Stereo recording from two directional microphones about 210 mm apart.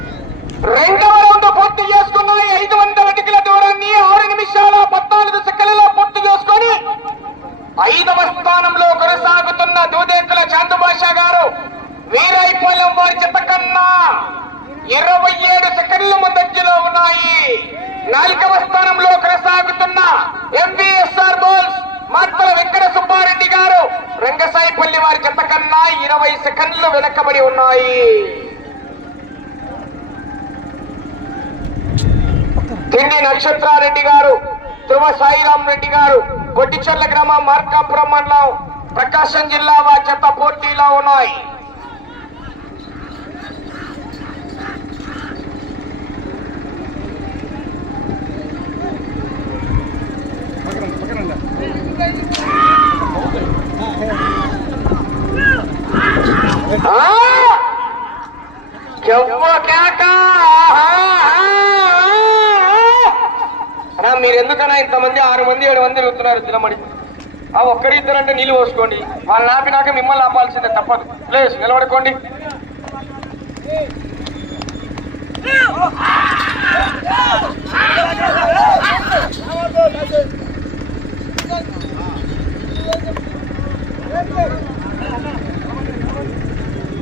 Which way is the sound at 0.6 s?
20° right (ahead or behind).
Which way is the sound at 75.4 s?
Centre (ahead or behind).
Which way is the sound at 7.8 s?
20° right (ahead or behind).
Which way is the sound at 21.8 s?
20° right (ahead or behind).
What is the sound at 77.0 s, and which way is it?
Speech, 15° right (ahead or behind).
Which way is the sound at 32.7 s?
20° right (ahead or behind).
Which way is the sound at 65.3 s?
30° right (ahead or behind).